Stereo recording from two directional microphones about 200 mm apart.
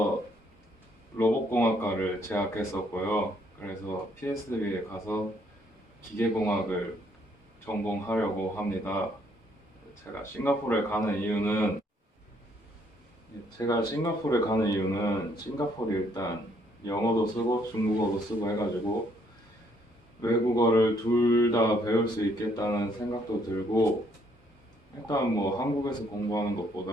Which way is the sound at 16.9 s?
15° left (ahead or behind).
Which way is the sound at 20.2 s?
15° left (ahead or behind).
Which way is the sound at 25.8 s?
15° left (ahead or behind).